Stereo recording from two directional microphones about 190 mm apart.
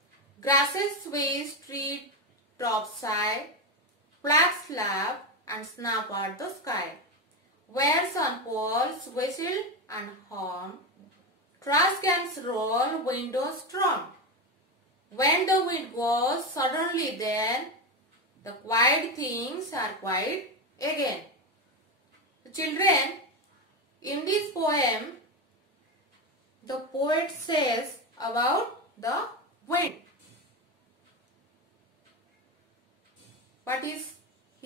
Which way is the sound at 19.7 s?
20° left (ahead or behind).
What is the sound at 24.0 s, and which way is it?
A woman's voice, 20° left (ahead or behind).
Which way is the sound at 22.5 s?
20° left (ahead or behind).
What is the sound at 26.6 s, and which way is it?
A woman's voice, 20° left (ahead or behind).